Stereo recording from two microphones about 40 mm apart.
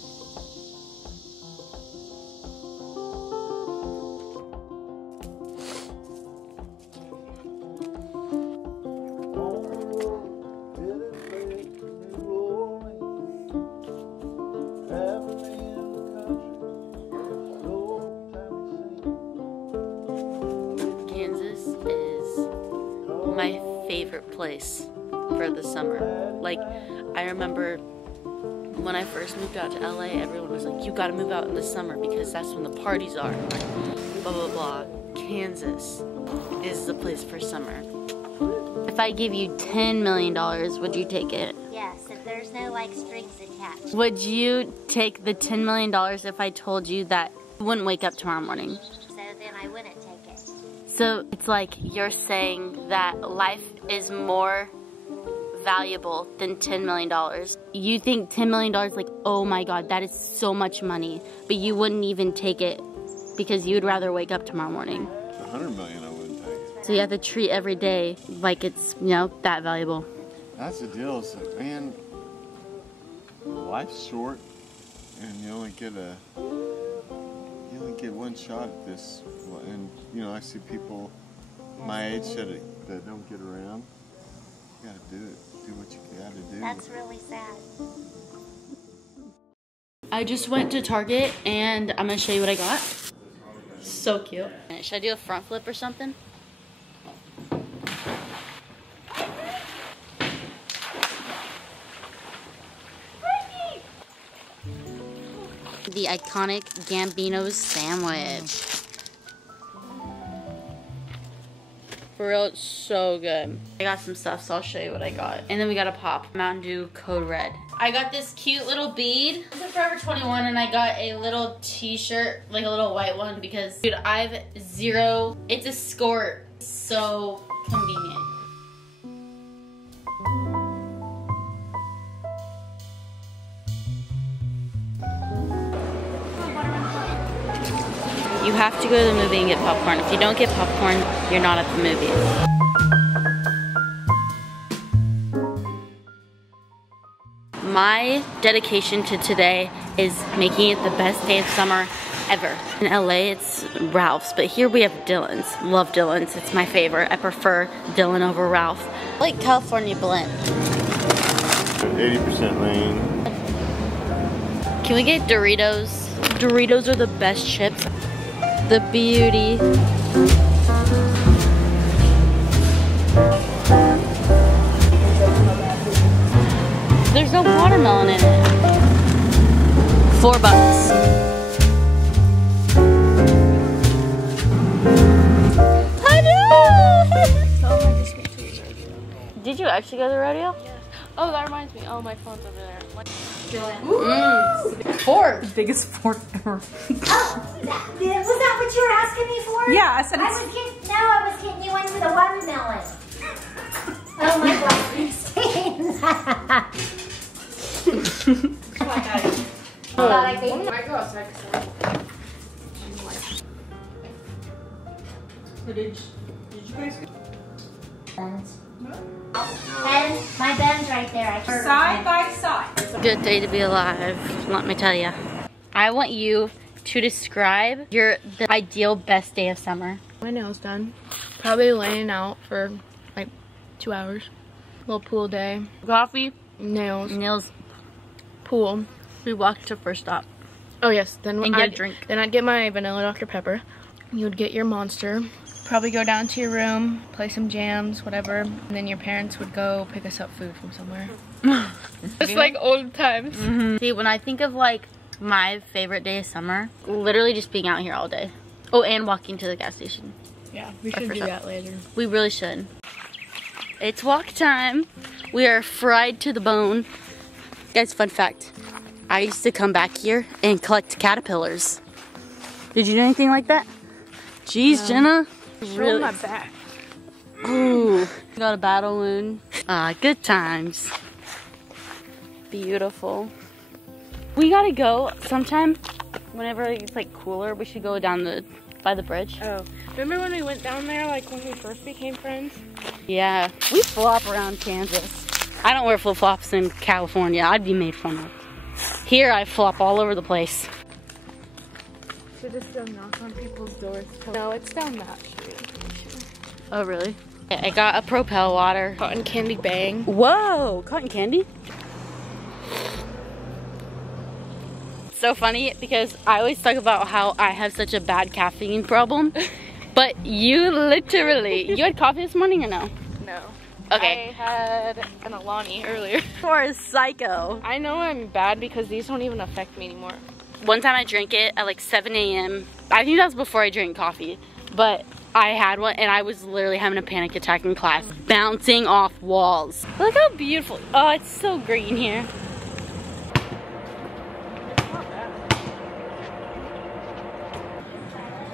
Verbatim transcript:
My favorite place for the summer. Like, I remember when I first moved out to L A, everyone was like, you gotta move out in the summer because that's when the parties are. Like, blah, blah, blah. Kansas is the place for summer. If I give you ten million dollars, would you take it? Yes, if there's no, like, strings attached. Would you take the ten million dollars if I told you that you wouldn't wake up tomorrow morning? So then I wouldn't take it. So it's like you're saying that life is more valuable than ten million dollars. You think ten million dollars, like, oh my God, that is so much money, but you wouldn't even take it because you'd rather wake up tomorrow morning. one hundred million dollars I wouldn't take it. So you have to treat every day like it's, you know, that valuable. That's the deal. So, man, life's short and you only get a you only get one shot at this. And, you know, I see people my age that, that don't get around. You gotta do it. Do what you gotta do. That's really sad. I just went to Target and I'm gonna show you what I got. So cute. Should I do a front flip or something? The iconic Gambino's sandwich. For real, it's so good. I got some stuff, so I'll show you what I got. And then we got a pop, Mountain Dew Code Red. I got this cute little bead. This is Forever twenty-one, and I got a little t-shirt, like a little white one, because, dude, I have zero. It's a skirt. So convenient. You have to go to the movie and get popcorn. If you don't get popcorn, you're not at the movie. My dedication to today is making it the best day of summer ever. In L A, it's Ralph's, but here we have Dillon's. Love Dillon's, it's my favorite. I prefer Dillon over Ralph. I like California blend. eighty percent rain. Can we get Doritos? Doritos are the best chips. The beauty. There's no watermelon in it. Four bucks. Did you actually go to the rodeo? Yeah. Oh, that reminds me. Oh, my phone's on. Mm. Four. The biggest fork ever. Oh, that, was that what you were asking me for? Yeah, I said I was getting, no, I was getting you one for the watermelon. Oh my God. Oh my God. Oh, I think. I go outside Did, did you guys get Ben's? And my Ben's right there. I side by side. Good day to be alive, let me tell you. I want you to describe your the ideal best day of summer. My nails done. Probably laying out for like two hours. Little pool day. Coffee, nails. Nails. Pool. We walked to First Stop. Oh yes, then and get I'd, a drink. Then I'd get my vanilla Doctor Pepper. You would get your Monster. Probably go down to your room, play some jams, whatever, and then your parents would go pick us up food from somewhere. It's like old times. Mm-hmm. See, when I think of like my favorite day of summer, literally just being out here all day. Oh, and walking to the gas station. Yeah, we should do that later. We really should. It's walk time. We are fried to the bone. Guys, fun fact. I used to come back here and collect caterpillars. Did you do anything like that? Jeez, no. Jenna. Really? My back. Ooh. Got a battle wound. Ah, good times. Beautiful. We gotta go sometime. Whenever it's like cooler, we should go down the by the bridge. Oh. Remember when we went down there, like when we first became friends? Yeah. We flop around Kansas. I don't wear flip-flops in California. I'd be made fun of. Here, I flop all over the place. Should just go knock on people's doors. No, it's down that street. Oh, really? I got a Propel water. Cotton candy bang. Whoa, cotton candy? It's so funny because I always talk about how I have such a bad caffeine problem. But you literally, you had coffee this morning or no? No. Okay. I had an Alani earlier. You are a psycho. I know I'm bad because these don't even affect me anymore. One time I drank it at like seven A M I think that was before I drank coffee. But I had one and I was literally having a panic attack in class. Bouncing off walls. Look how beautiful. Oh, it's so green here.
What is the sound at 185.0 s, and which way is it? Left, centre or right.
Music, centre.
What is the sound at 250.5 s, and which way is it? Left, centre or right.
Speech, right.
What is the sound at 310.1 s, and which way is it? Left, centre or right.
Speech, left.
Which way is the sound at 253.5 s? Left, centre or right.
Left.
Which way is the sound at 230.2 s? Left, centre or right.
Right.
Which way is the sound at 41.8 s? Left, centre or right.
Centre.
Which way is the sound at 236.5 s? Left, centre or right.
Right.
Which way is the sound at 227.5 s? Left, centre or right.
Centre.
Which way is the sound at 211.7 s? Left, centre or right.
Left.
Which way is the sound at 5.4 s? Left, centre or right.
Centre.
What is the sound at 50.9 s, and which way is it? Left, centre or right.
Speech, left.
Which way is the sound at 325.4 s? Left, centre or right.
Centre.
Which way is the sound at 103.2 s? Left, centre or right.
Centre.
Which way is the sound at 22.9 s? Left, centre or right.
Centre.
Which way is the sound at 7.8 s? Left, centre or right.
Centre.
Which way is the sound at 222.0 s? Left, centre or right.
Left.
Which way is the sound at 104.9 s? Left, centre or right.
Right.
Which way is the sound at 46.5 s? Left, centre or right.
Left.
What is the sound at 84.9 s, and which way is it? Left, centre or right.
Speech, centre.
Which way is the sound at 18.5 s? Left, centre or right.
Centre.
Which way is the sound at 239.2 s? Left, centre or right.
Left.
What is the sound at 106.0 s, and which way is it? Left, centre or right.
Speech, centre.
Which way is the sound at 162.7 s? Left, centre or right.
Right.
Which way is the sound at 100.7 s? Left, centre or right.
Centre.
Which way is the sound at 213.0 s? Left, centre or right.
Right.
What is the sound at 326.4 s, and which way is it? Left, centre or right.
A woman's voice, left.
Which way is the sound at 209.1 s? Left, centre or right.
Centre.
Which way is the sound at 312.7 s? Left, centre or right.
Centre.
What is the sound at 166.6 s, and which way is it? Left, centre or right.
Speech, left.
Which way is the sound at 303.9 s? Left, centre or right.
Left.